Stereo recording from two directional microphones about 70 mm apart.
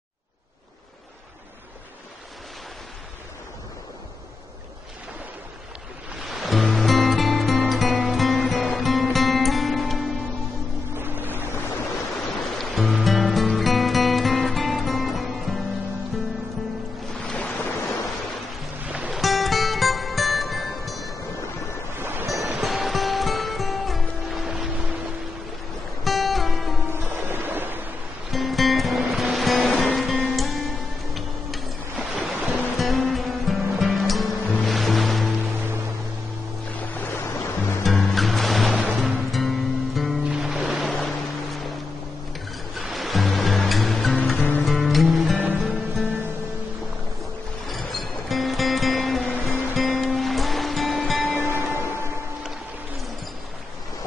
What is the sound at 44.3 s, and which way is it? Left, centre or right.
Music, left.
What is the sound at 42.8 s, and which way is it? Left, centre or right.
Music, centre.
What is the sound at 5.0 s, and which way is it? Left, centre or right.
Boat, centre.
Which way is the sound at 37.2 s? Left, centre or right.
Left.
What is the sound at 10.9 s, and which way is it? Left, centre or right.
Music, right.